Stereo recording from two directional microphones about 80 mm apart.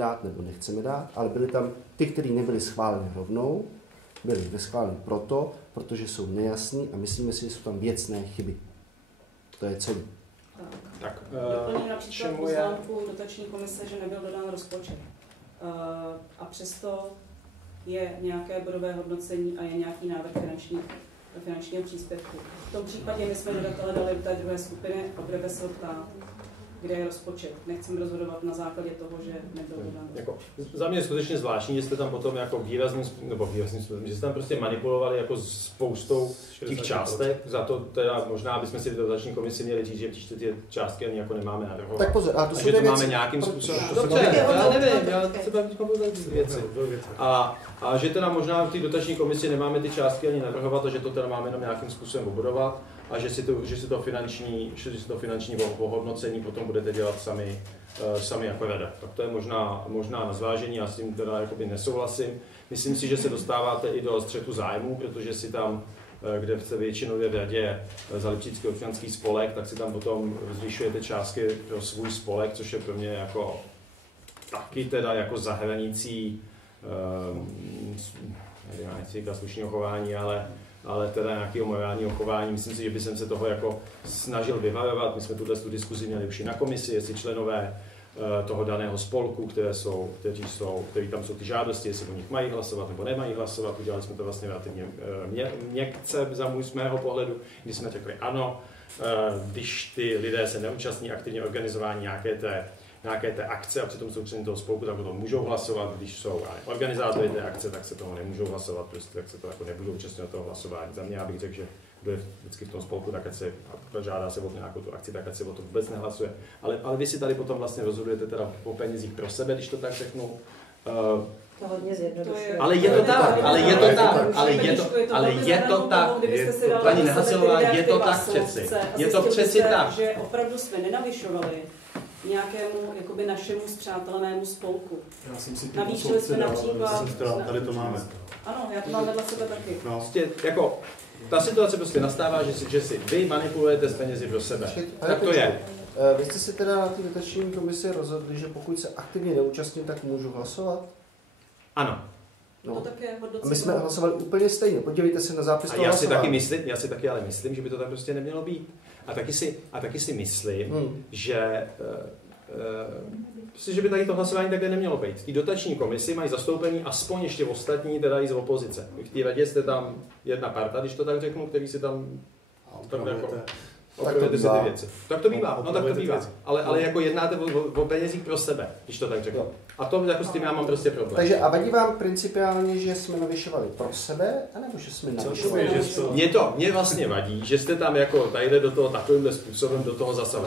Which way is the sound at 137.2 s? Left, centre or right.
Centre.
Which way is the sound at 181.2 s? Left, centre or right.
Right.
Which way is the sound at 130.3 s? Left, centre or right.
Right.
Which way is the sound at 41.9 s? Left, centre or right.
Right.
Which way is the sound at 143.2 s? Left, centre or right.
Centre.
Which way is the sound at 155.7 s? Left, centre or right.
Centre.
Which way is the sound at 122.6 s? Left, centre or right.
Centre.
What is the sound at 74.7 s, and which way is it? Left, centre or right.
Speech, centre.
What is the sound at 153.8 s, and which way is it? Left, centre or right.
Speech, right.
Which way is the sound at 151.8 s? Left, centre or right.
Centre.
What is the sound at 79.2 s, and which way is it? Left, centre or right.
Speech, centre.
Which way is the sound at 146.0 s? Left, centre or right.
Centre.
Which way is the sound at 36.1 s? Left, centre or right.
Centre.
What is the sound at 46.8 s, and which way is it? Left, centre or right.
Speech, centre.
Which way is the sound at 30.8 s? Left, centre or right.
Centre.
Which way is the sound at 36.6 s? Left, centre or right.
Centre.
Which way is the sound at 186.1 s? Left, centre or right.
Centre.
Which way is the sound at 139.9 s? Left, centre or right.
Centre.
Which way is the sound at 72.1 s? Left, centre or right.
Centre.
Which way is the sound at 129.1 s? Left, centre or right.
Centre.